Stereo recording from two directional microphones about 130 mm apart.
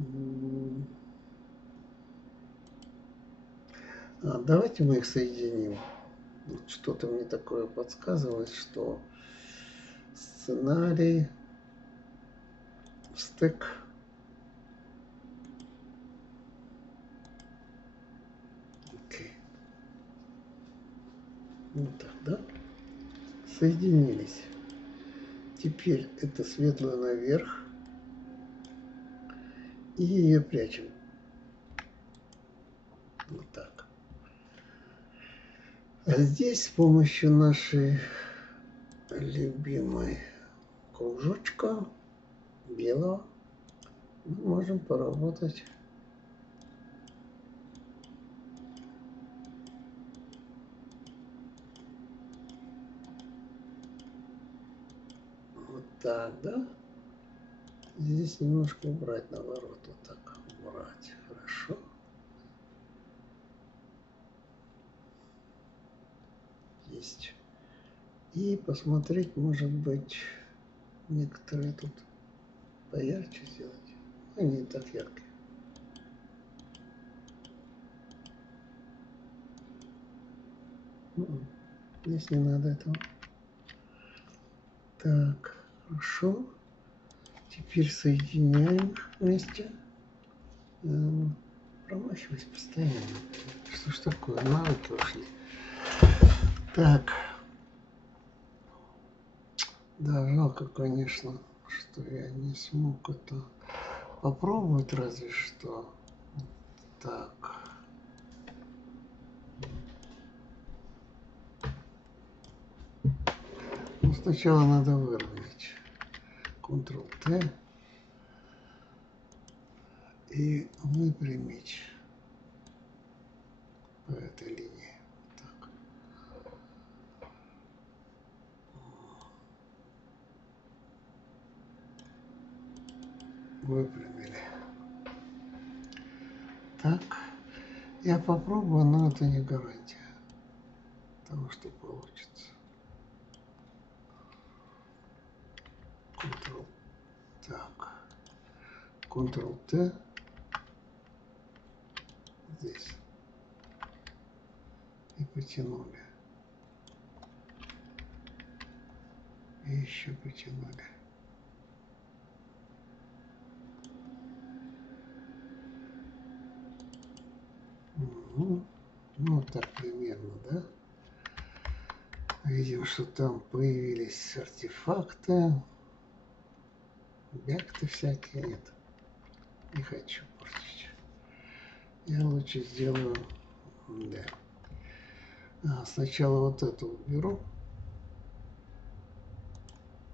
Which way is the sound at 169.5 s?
5° left (ahead or behind).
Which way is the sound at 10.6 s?
5° right (ahead or behind).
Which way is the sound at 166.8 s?
20° right (ahead or behind).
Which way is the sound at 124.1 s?
5° right (ahead or behind).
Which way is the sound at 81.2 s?
30° right (ahead or behind).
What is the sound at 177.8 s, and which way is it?
Speech, 5° right (ahead or behind).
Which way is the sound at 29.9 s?
5° right (ahead or behind).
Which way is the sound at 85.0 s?
5° right (ahead or behind).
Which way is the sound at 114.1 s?
5° right (ahead or behind).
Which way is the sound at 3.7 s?
5° right (ahead or behind).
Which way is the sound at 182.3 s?
5° right (ahead or behind).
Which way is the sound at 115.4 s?
5° right (ahead or behind).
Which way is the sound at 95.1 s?
5° right (ahead or behind).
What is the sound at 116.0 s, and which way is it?
Typing, 10° left (ahead or behind).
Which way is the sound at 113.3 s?
5° right (ahead or behind).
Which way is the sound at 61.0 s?
5° right (ahead or behind).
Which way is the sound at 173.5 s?
5° right (ahead or behind).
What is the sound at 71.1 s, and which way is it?
Speech, 30° right (ahead or behind).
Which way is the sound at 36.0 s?
5° right (ahead or behind).